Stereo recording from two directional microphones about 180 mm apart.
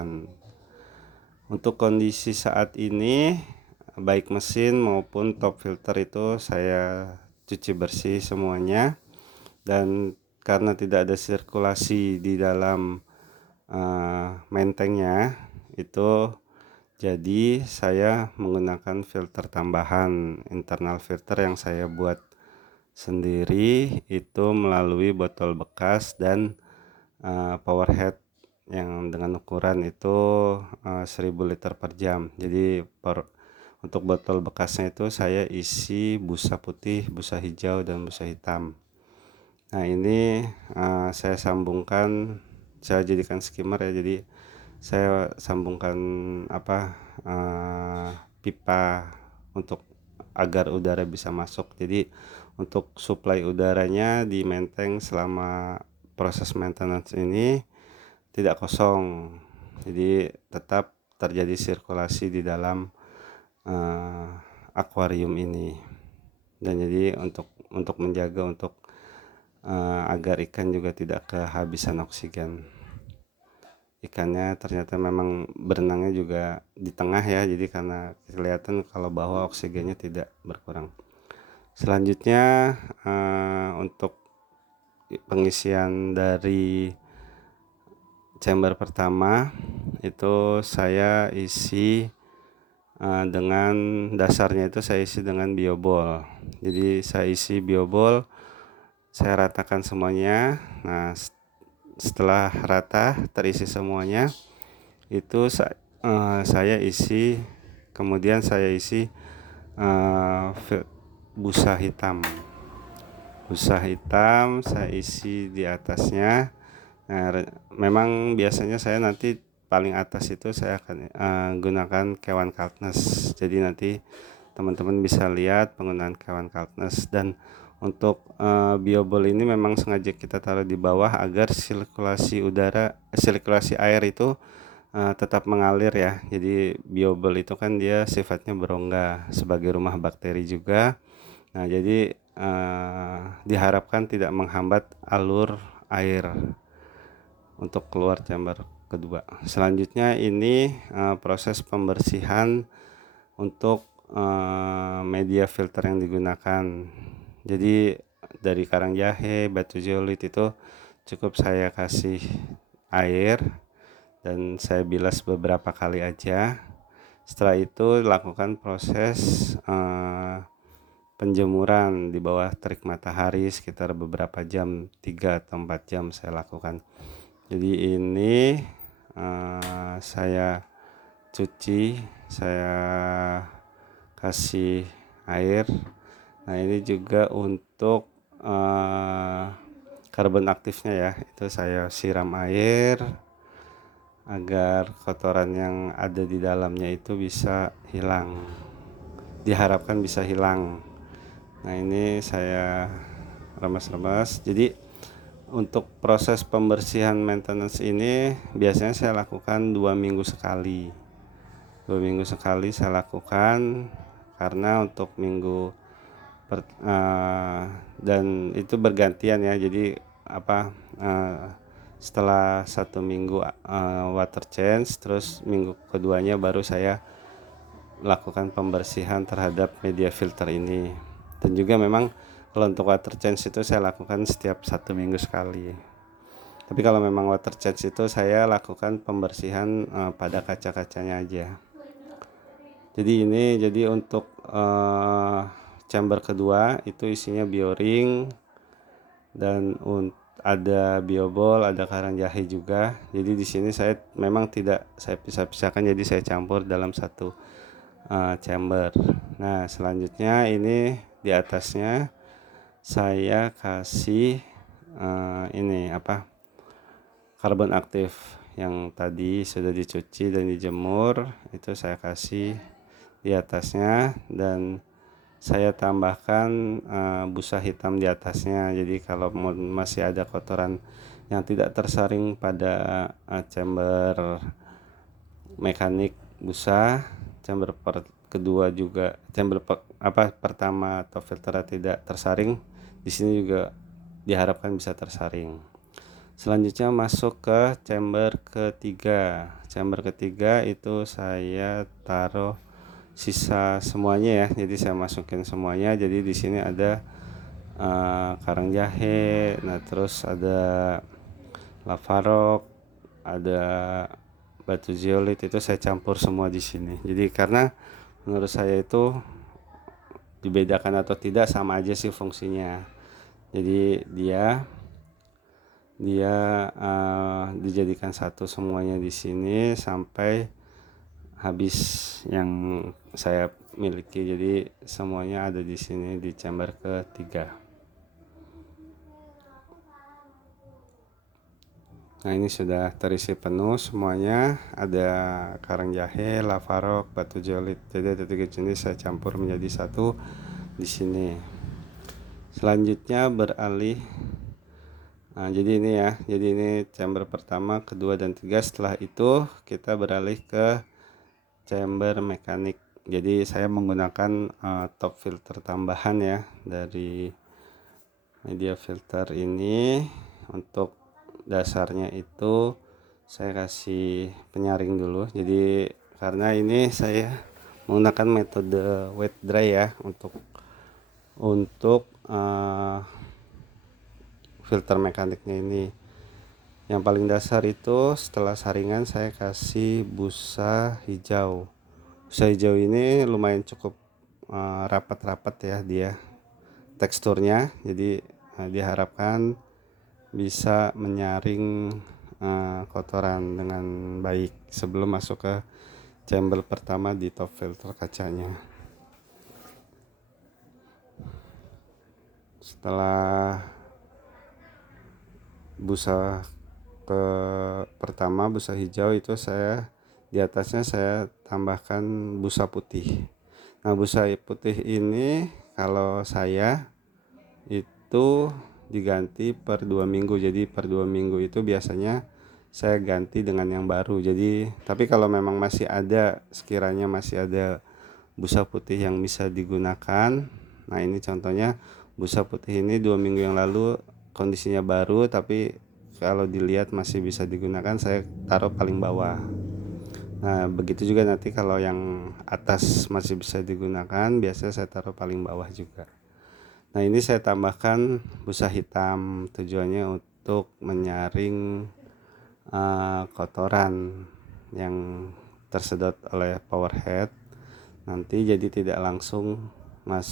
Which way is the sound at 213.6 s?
25° right (ahead or behind).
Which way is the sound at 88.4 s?
45° right (ahead or behind).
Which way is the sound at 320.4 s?
40° right (ahead or behind).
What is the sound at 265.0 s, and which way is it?
Speech, 25° right (ahead or behind).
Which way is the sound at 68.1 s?
40° right (ahead or behind).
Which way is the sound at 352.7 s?
35° right (ahead or behind).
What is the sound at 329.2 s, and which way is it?
Speech, 35° right (ahead or behind).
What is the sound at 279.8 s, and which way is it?
Speech, 35° right (ahead or behind).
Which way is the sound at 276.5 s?
25° right (ahead or behind).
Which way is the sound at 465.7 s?
35° right (ahead or behind).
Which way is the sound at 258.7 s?
40° right (ahead or behind).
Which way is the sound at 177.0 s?
25° right (ahead or behind).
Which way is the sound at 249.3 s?
35° right (ahead or behind).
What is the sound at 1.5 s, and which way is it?
Speech, 35° right (ahead or behind).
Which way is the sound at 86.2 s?
45° right (ahead or behind).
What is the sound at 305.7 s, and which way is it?
Speech, 40° right (ahead or behind).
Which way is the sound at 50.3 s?
40° right (ahead or behind).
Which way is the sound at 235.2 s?
45° right (ahead or behind).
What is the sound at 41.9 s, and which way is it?
Speech, 40° right (ahead or behind).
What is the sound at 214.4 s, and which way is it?
Speech, 40° right (ahead or behind).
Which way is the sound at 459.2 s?
25° right (ahead or behind).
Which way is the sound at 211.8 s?
35° right (ahead or behind).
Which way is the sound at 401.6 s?
20° right (ahead or behind).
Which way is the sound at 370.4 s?
25° right (ahead or behind).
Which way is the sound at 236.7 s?
35° right (ahead or behind).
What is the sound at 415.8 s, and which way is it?
Speech, 25° right (ahead or behind).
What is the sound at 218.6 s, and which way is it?
Speech, 40° right (ahead or behind).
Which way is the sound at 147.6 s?
40° right (ahead or behind).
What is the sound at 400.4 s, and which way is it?
Speech, 35° right (ahead or behind).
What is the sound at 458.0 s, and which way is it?
Speech, 25° right (ahead or behind).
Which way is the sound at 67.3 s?
25° right (ahead or behind).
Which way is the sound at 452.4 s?
40° right (ahead or behind).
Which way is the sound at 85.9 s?
30° right (ahead or behind).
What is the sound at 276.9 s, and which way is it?
Speech, 40° right (ahead or behind).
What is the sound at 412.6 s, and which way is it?
Speech, 30° right (ahead or behind).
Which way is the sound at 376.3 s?
40° right (ahead or behind).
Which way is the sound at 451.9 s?
25° right (ahead or behind).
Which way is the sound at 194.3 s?
40° right (ahead or behind).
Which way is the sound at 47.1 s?
40° right (ahead or behind).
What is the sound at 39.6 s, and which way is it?
Speech, 40° right (ahead or behind).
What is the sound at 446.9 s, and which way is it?
Speech, 35° right (ahead or behind).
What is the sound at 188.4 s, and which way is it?
Mantra, 40° right (ahead or behind).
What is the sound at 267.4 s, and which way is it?
Speech, 35° right (ahead or behind).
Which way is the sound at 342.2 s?
35° right (ahead or behind).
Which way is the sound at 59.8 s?
40° right (ahead or behind).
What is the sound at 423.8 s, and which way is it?
Speech, 30° right (ahead or behind).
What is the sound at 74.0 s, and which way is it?
Speech, 40° right (ahead or behind).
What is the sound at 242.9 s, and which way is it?
Speech, 35° right (ahead or behind).